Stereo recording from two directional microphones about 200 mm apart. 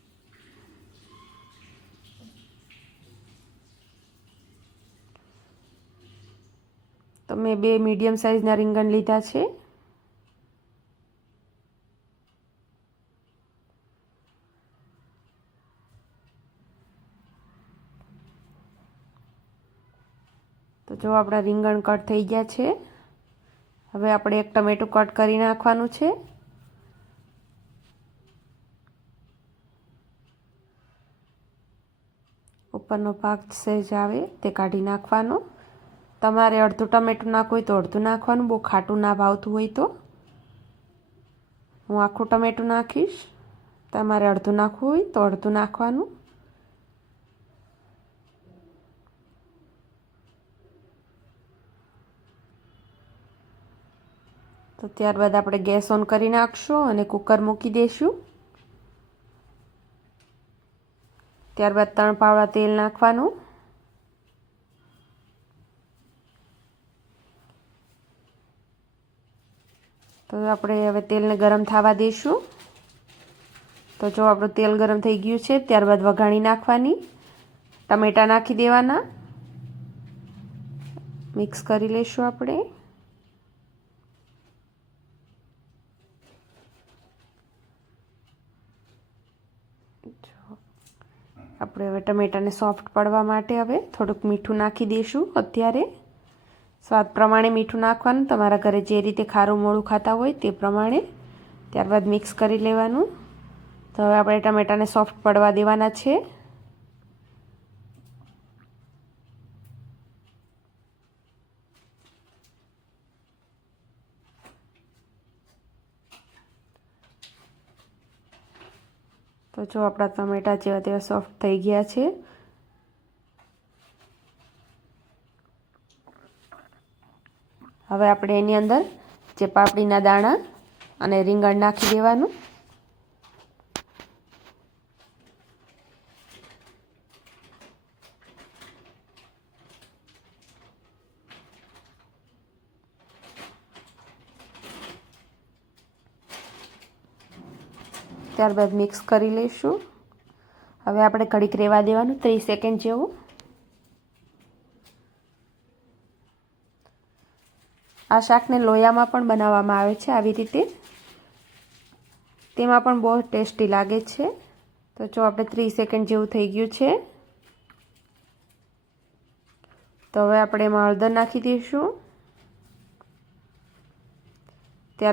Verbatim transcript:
તો મેં બે મીડિયમ સાઇઝના રીંગણ લીધા છે. તો જો આપણા રીંગણ કટ થઈ ગયા છે. હવે આપણે એક ટમેટું કટ કરી નાખવાનું છે. ઉપરનો ભાગ સહેજ આવે તે કાઢી નાખવાનો. તમારે અડધું ટમેટું નાખવું હોય તો અડધું નાખવાનું, બહુ ખાટું ના ભાવતું હોય તો. હું આખું ટમેટું નાખીશ. તમારે અડધું નાખવું હોય તો અડધું નાખવાનું. તો ત્યારબાદ આપણે ગેસ ઓન કરી નાખશું અને કુકર મૂકી દઈશું. ત્યારબાદ ત્રણ પાવડા તેલ નાખવાનું. તો આપણે હવે તેલને ગરમ થવા દઈશું. તો જો આપણું તેલ ગરમ થઈ ગયું છે, ત્યારબાદ વઘાણી નાખવાની. ટમેટાં નાખી દેવાના. મિક્સ કરી લઈશું આપણે. આપણે હવે ટમેટાને સોફ્ટ પડવા માટે હવે થોડુંક મીઠું નાખી દઈશું. અત્યારે સ્વાદ પ્રમાણે મીઠું નાખવાનું, તમારા ઘરે જે રીતે ખારું મોળું ખાતા હોય તે પ્રમાણે. ત્યારબાદ મિક્સ કરી લેવાનું. તો હવે આપણે ટમેટાને સોફ્ટ પડવા દેવાના છે. તો જો આપણા ટમેટા જેવા તેવા સોફ્ટ થઈ ગયા છે. હવે આપણે એની અંદર જે પાપડીના દાણા અને રીંગણ નાખી દેવાનું. ત્યારબાદ મિક્સ કરી લઈશું. હવે આપણે ઘડીક રહેવા દેવાનું, ત્રીસ સેકન્ડ જેવું. આ શાકને લોયામાં પણ બનાવવામાં આવે છે આવી રીતે. તેમાં પણ બહુ ટેસ્ટી લાગે છે. તો જો આપણે ત્રીસ સેકન્ડ જેવું થઈ ગયું છે. તો હવે આપણે એમાં હળદર નાખી દઈશું.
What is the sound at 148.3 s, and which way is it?
A woman's voice, 15° right (ahead or behind).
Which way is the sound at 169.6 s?
10° right (ahead or behind).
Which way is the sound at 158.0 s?
15° right (ahead or behind).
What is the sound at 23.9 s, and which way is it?
A woman's voice, 20° right (ahead or behind).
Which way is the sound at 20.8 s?
15° right (ahead or behind).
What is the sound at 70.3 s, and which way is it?
A woman's voice, 20° right (ahead or behind).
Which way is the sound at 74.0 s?
15° right (ahead or behind).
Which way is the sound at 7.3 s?
15° right (ahead or behind).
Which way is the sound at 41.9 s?
20° right (ahead or behind).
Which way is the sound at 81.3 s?
15° right (ahead or behind).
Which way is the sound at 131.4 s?
20° right (ahead or behind).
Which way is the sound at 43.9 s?
20° right (ahead or behind).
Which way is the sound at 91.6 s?
15° right (ahead or behind).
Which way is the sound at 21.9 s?
20° right (ahead or behind).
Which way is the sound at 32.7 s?
20° right (ahead or behind).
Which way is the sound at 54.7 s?
25° right (ahead or behind).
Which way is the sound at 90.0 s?
10° right (ahead or behind).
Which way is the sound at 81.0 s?
20° right (ahead or behind).